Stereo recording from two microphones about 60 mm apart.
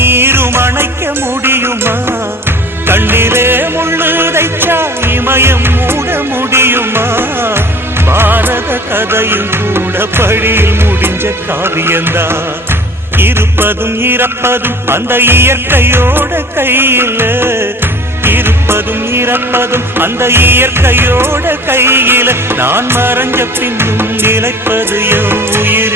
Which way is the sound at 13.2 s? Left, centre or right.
Right.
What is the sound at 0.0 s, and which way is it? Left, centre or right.
Music, right.